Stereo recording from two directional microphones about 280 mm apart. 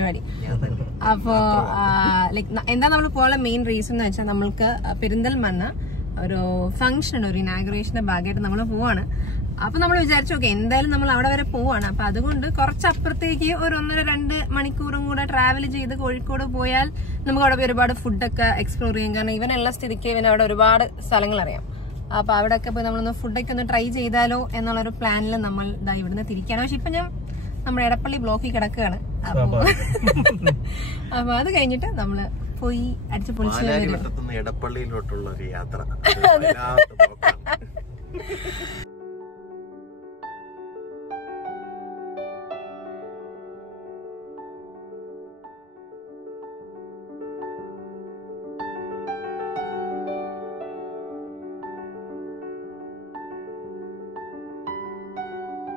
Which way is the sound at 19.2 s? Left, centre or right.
Centre.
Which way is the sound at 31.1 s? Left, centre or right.
Centre.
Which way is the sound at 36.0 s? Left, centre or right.
Left.